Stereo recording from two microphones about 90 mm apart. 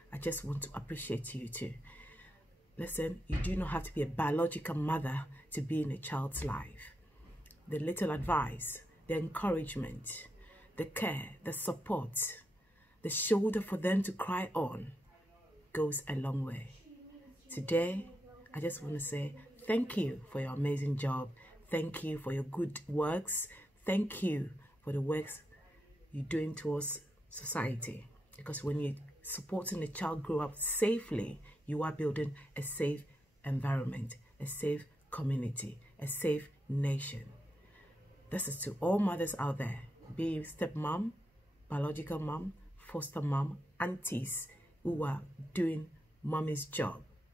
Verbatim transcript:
I just want to appreciate you too. Listen, you do not have to be a biological mother to be in a child's life. The little advice, the encouragement, the care, the support, the shoulder for them to cry on goes a long way. Today, I just want to say thank you for your amazing job. Thank you for your good works. Thank you for the works you're doing towards society. Because when you're supporting a child grow up safely, you are building a safe environment, a safe community, a safe nation. This is to all mothers out there, be it stepmom, biological mom, foster mom, aunties who are doing mommy's job.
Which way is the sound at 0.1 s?
20° left (ahead or behind).